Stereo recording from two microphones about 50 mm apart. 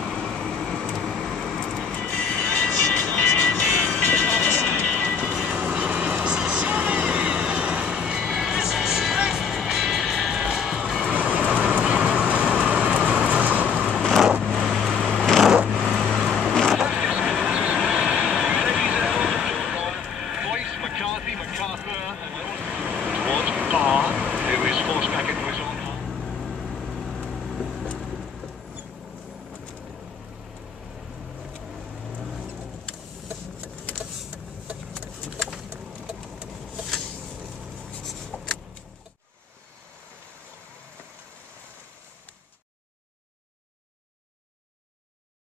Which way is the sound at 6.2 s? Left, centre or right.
Centre.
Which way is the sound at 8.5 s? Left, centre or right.
Centre.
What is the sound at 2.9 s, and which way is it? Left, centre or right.
Music, left.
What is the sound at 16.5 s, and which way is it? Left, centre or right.
Vehicle, centre.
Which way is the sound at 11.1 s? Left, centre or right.
Right.